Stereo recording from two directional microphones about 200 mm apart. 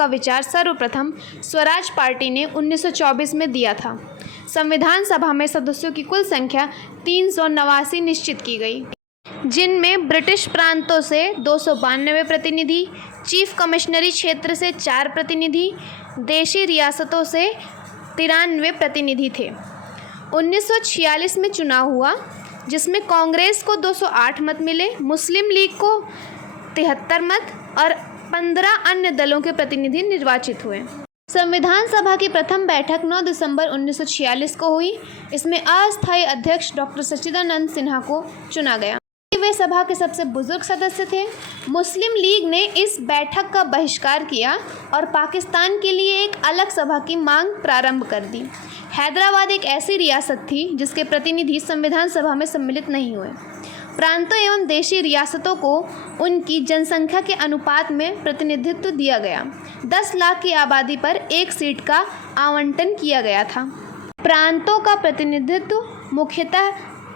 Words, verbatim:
का विचार सर्वप्रथम स्वराज पार्टी ने उन्नीस सौ चौबीस में दिया था। संविधान सभा में सदस्यों की कुल संख्या तीन सौ नवासी निश्चित की गई, जिनमें ब्रिटिश प्रांतों से दो सौ बानवे प्रतिनिधि, चीफ कमिश्नरी क्षेत्र से चार प्रतिनिधि, देशी रियासतों से तिरानवे प्रतिनिधि थे। उन्नीस सौ छियालीस में चुनाव हुआ, जिसमें कांग्रेस को दो सौ आठ मत मिले, मुस्लिम लीग को तिहत्तर मत और पंद्रह अन्य दलों के प्रतिनिधि निर्वाचित हुए। संविधान सभा की प्रथम बैठक नौ दिसंबर उन्नीस सौ छियालीस को हुई। इसमें अस्थायी अध्यक्ष डॉक्टर सच्चिदानंद सिन्हा को चुना गया। वे सभा के सबसे बुजुर्ग सदस्य थे। मुस्लिम लीग ने इस बैठक का बहिष्कार किया और पाकिस्तान के लिए एक अलग सभा की मांग प्रारंभ कर दी। हैदराबाद एक ऐसी रियासत थी जिसके प्रतिनिधि संविधान सभा में सम्मिलित नहीं हुए। प्रांतों एवं देशी रियासतों को उनकी जनसंख्या के अनुपात में प्रतिनिधित्व दिया गया। दस लाख की आबादी पर एक सीट का आवंटन किया गया था। प्रांतों का प्रतिनिधित्व मुख्यतः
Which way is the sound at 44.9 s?
30° left (ahead or behind).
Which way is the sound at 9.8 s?
45° left (ahead or behind).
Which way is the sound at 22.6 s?
45° left (ahead or behind).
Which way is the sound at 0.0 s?
40° left (ahead or behind).